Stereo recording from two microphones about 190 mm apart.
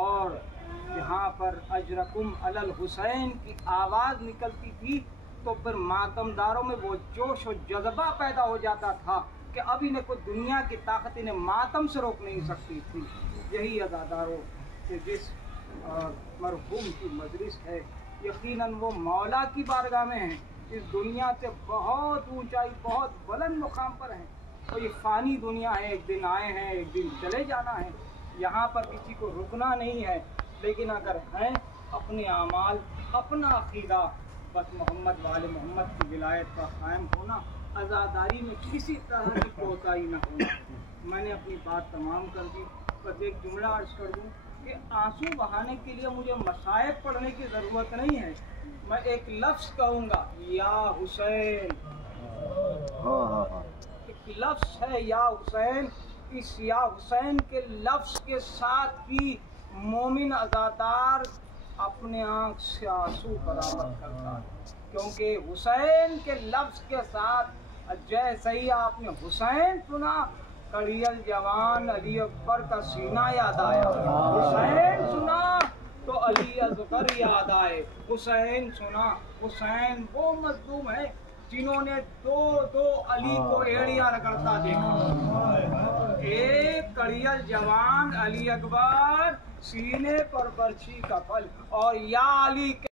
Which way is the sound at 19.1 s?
15° left (ahead or behind).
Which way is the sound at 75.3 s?
20° left (ahead or behind).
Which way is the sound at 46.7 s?
80° left.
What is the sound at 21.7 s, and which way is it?
A man's voice, 15° left (ahead or behind).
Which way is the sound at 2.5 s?
15° left (ahead or behind).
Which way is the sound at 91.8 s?
20° left (ahead or behind).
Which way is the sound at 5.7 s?
20° left (ahead or behind).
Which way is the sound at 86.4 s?
80° left.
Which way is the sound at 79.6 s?
75° left (ahead or behind).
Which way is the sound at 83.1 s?
90° left.